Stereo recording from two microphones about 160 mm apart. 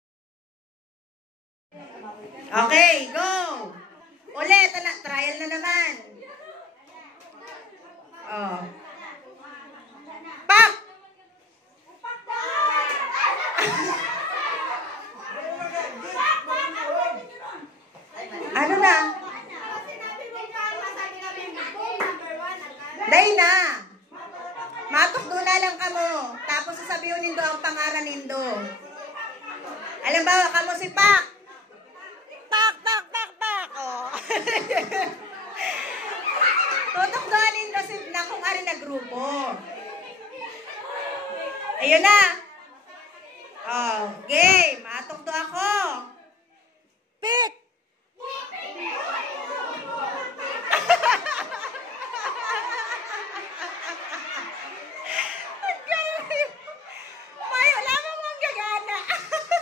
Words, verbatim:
Okay, go! Ulit, na, trial na naman. Oh. Pak! Ano na? Dahil na. Matok doon na lang kamo. Tapos sasabihin nindo ang pangaran nindo. Alam ba, kamo si Pak. Pak, pak, pak, pak. Oh. Tutok doon nindo si na kung ari na grupo. Ayun na. Oh, game. Matok do ako. Pick.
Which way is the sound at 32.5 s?
25° right (ahead or behind).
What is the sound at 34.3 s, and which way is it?
Speech, centre (ahead or behind).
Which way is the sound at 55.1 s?
5° right (ahead or behind).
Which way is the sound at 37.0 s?
15° right (ahead or behind).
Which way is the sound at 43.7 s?
15° right (ahead or behind).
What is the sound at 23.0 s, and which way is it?
A woman's voice, 20° right (ahead or behind).